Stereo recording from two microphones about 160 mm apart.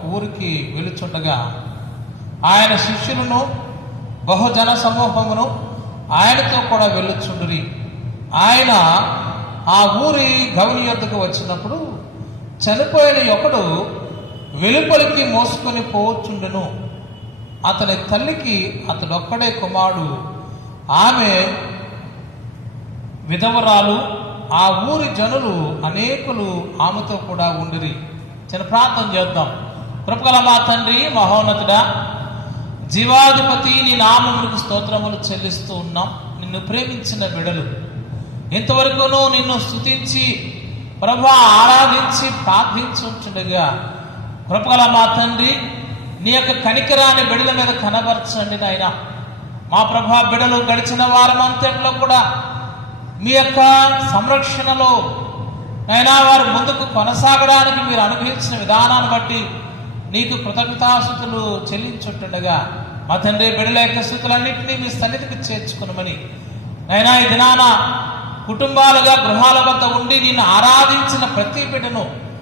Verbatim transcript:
ఊరికి వెలుచుండగా ఆయన శిష్యులను బహుజన సమూహమును ఆయనతో కూడా వెళ్ళుచుండురి. ఆయన ఆ ఊరి గౌని యొద్దకు వచ్చినప్పుడు చనిపోయిన ఒకడు వెలుపలికి మోసుకొని పోవచ్చుండెను. అతని తల్లికి అతడొక్కడే కుమారుడు, ఆమె విధవరాలు. ఆ ఊరి జనులు అనేకులు ఆమెతో కూడా ఉండిరి. చిన్న ప్రార్థన చేద్దాం. కృపగల మా తండ్రి, మహోన్నతుడా, జీవాధిపతి, నీ నామములకు స్తోత్రములు చెల్లిస్తూ ఉన్నాం. నిన్ను ప్రేమించిన బిడలు ఇంతవరకును నిన్ను స్తుతించి ప్రభువా ఆరాధించి ప్రార్థించుంటుండగా కృపగల మా తండ్రి, నీ యొక్క కనికరాన్ని బిడల మీద కనబరచండి నాయన. మా ప్రభా బిడలు గడిచిన వారం అంతట్లో కూడా మీ యొక్క సంరక్షణలో అయినా వారు ముందుకు కొనసాగడానికి మీరు అనుగ్రహించిన విధానాన్ని బట్టి నీకు కృతజ్ఞతాస్తుతులు చెల్లించుంటుండగా మా తండ్రి బిడల యొక్క స్థితులన్నింటినీ మీ సన్నిధికి చేర్చుకునమని అయినా ఈ దినాన కుటుంబాలుగా గృహాల వద్ద ఉండి నిన్ను ఆరాధించిన ప్రతి బిడ్డను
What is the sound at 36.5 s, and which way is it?
A man's voice, 45° left (ahead or behind).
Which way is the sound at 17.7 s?
45° left (ahead or behind).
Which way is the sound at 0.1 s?
45° left (ahead or behind).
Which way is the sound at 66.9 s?
45° left (ahead or behind).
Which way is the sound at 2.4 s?
45° left (ahead or behind).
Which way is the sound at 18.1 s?
45° left (ahead or behind).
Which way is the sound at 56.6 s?
45° left (ahead or behind).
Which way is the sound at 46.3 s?
45° left (ahead or behind).